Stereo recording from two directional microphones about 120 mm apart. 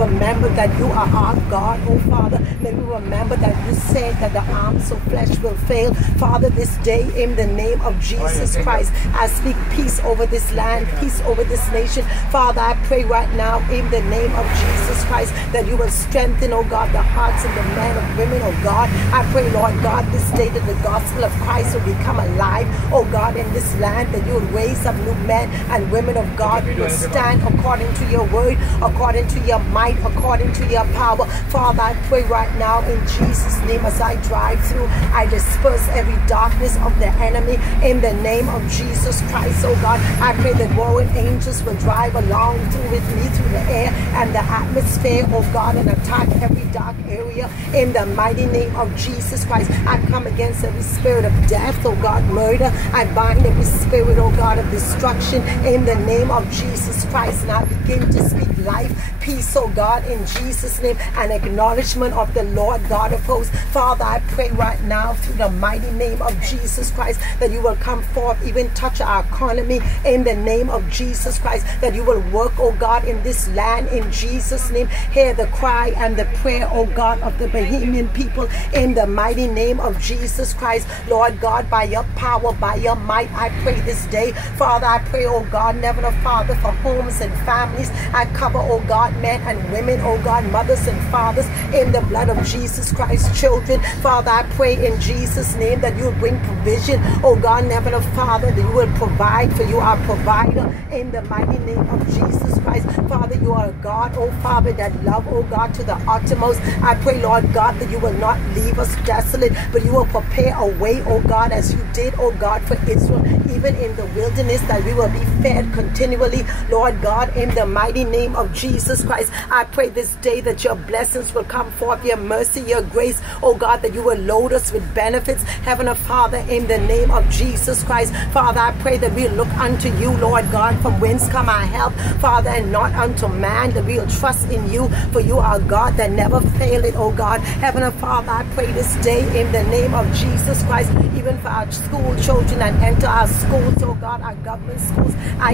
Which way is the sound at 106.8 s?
25° left (ahead or behind).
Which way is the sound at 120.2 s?
10° right (ahead or behind).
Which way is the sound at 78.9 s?
20° left (ahead or behind).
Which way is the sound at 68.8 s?
15° left (ahead or behind).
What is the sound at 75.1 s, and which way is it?
Speech, 15° left (ahead or behind).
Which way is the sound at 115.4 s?
15° left (ahead or behind).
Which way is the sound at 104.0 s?
20° left (ahead or behind).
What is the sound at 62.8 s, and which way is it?
Speech, 20° left (ahead or behind).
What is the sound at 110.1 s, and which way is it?
Speech, 15° left (ahead or behind).